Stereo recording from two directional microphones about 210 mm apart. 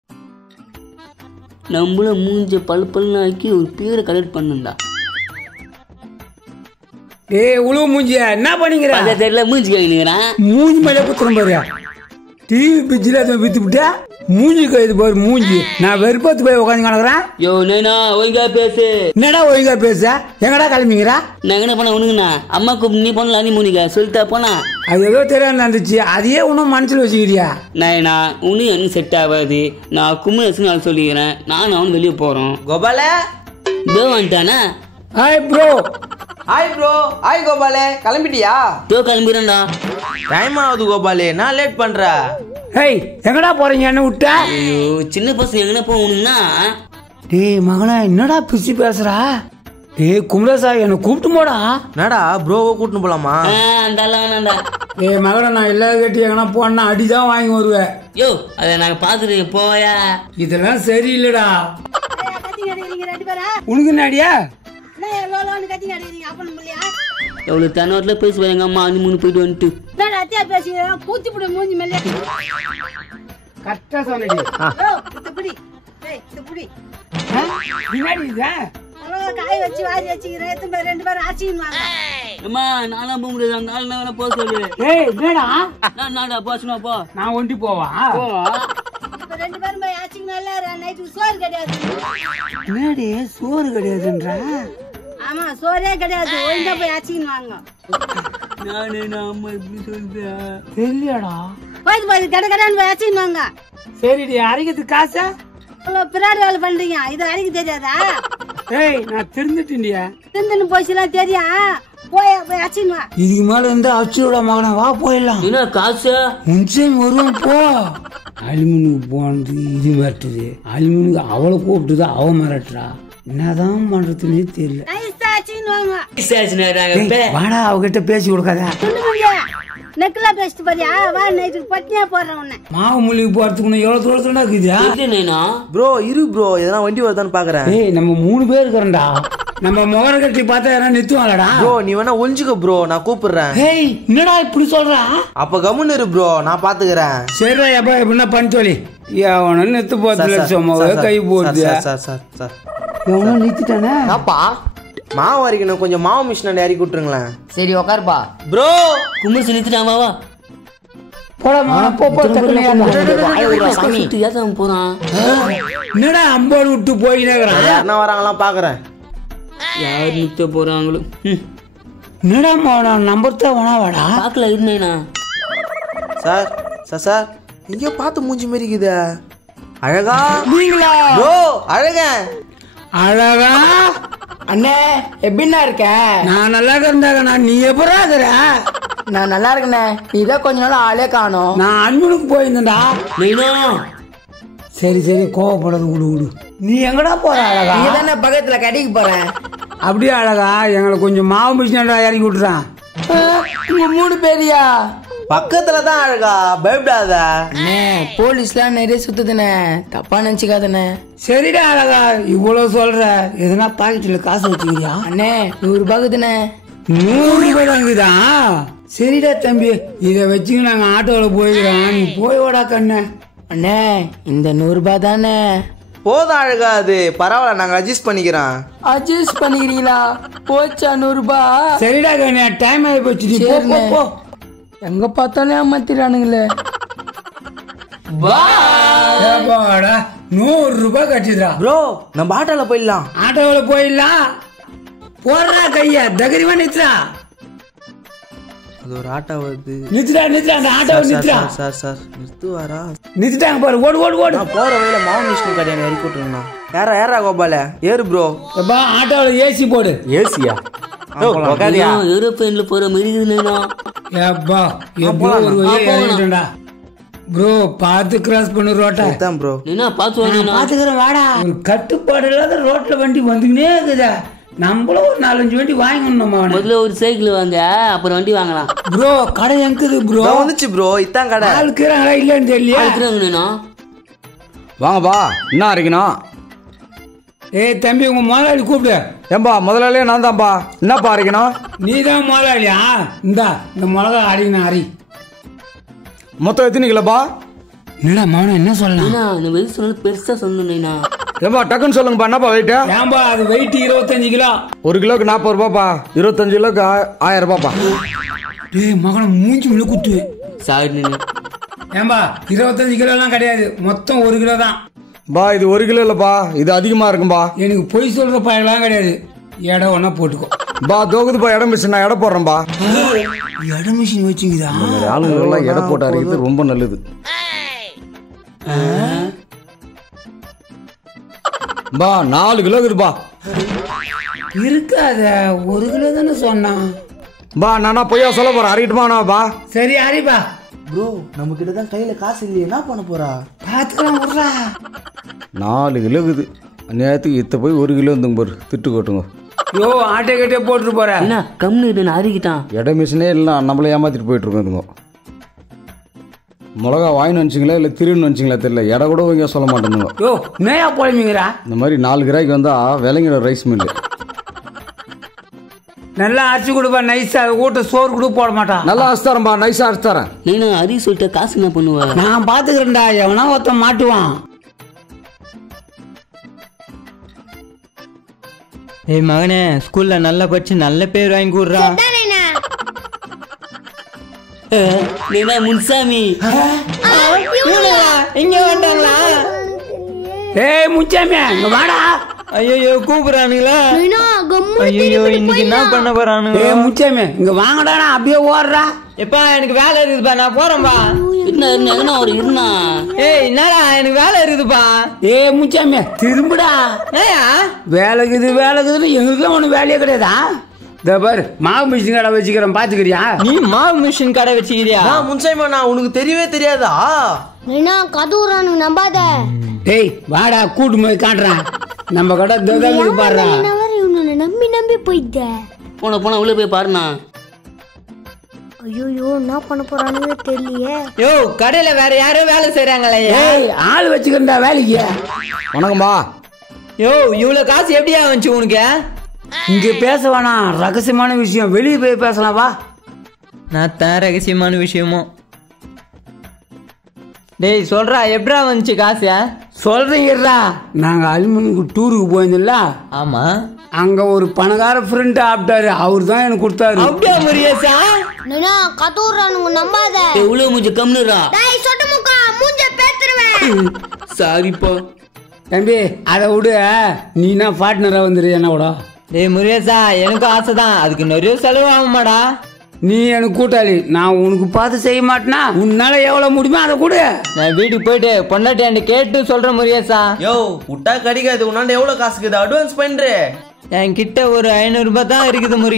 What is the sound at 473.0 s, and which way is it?
Speech, centre (ahead or behind).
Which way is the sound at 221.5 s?
Centre (ahead or behind).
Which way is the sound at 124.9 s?
Centre (ahead or behind).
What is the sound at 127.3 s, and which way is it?
A woman's voice, 5° left (ahead or behind).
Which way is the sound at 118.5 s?
35° left (ahead or behind).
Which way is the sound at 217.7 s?
50° left (ahead or behind).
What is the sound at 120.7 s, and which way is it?
A man's voice, 35° left (ahead or behind).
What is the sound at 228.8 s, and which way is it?
Speech, 25° left (ahead or behind).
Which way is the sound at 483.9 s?
40° left (ahead or behind).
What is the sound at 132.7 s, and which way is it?
A man's voice, 40° left (ahead or behind).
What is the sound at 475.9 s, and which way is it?
Speech, 15° left (ahead or behind).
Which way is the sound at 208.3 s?
50° left (ahead or behind).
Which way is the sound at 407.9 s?
15° left (ahead or behind).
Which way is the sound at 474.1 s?
Centre (ahead or behind).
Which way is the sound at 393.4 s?
40° left (ahead or behind).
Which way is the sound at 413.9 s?
30° left (ahead or behind).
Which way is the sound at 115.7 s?
20° left (ahead or behind).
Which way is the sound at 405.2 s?
25° left (ahead or behind).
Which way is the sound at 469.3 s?
40° left (ahead or behind).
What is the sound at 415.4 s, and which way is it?
A man's voice, centre (ahead or behind).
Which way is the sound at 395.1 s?
Centre (ahead or behind).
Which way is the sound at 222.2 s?
35° left (ahead or behind).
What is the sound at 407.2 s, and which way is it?
Speech, 45° left (ahead or behind).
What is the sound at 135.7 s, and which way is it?
Speech, 10° right (ahead or behind).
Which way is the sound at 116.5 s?
45° left (ahead or behind).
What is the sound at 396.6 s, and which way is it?
Speech, 15° right (ahead or behind).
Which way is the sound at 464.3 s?
45° left (ahead or behind).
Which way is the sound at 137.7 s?
25° left (ahead or behind).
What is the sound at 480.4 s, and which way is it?
Speech, centre (ahead or behind).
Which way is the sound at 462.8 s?
50° left (ahead or behind).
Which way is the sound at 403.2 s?
45° left (ahead or behind).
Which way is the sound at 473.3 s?
20° right (ahead or behind).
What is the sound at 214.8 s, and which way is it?
Speech, 25° left (ahead or behind).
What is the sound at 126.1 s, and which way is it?
A man's voice, 35° left (ahead or behind).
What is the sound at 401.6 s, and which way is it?
A man's voice, 20° left (ahead or behind).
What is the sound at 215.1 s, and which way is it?
Speech, 40° left (ahead or behind).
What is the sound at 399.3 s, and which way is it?
A man's voice, 35° left (ahead or behind).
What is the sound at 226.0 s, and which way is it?
Speech, 5° right (ahead or behind).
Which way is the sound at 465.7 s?
20° left (ahead or behind).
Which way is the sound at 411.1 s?
5° left (ahead or behind).